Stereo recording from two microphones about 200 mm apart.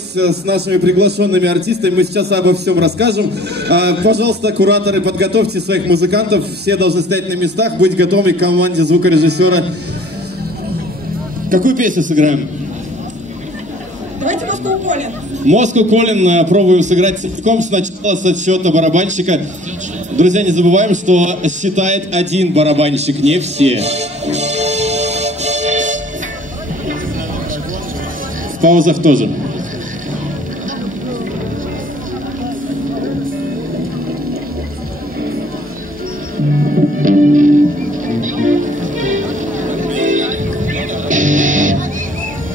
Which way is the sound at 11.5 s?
40° right (ahead or behind).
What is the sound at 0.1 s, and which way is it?
A man's voice, 55° right (ahead or behind).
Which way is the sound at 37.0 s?
40° right (ahead or behind).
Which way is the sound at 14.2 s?
35° right (ahead or behind).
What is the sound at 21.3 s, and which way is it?
A man's voice, 40° right (ahead or behind).